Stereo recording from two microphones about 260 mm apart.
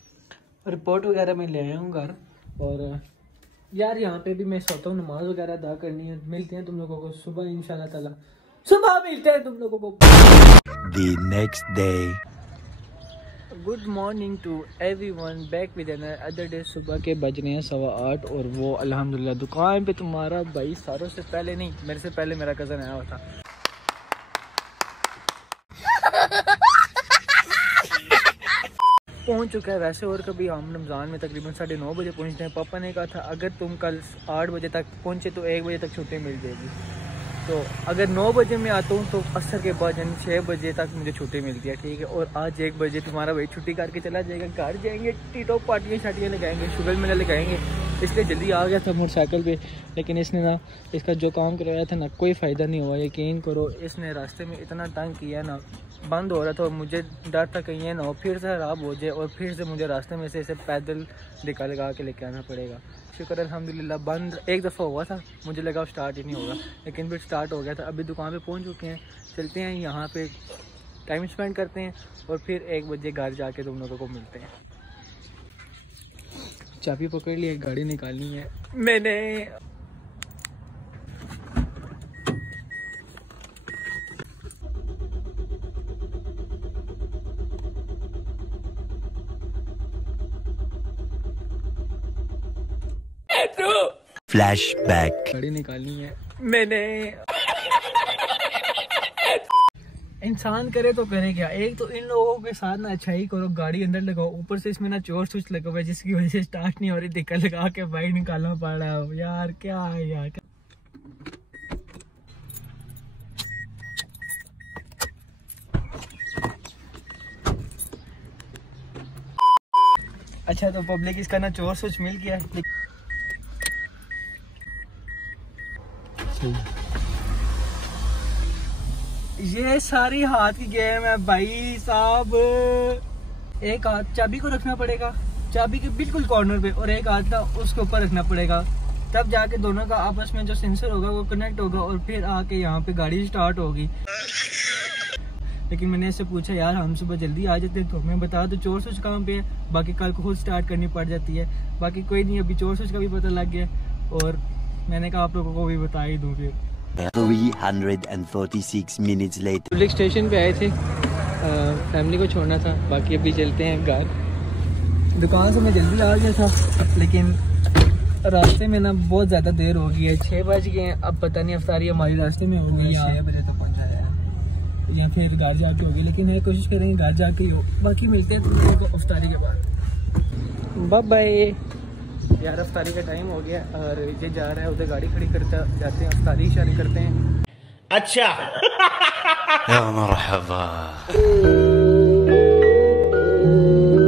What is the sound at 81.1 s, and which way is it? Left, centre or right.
Vehicle, centre.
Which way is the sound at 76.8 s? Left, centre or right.
Left.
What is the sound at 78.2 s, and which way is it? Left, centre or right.
Speech, centre.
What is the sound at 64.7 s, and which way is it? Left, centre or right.
Speech, centre.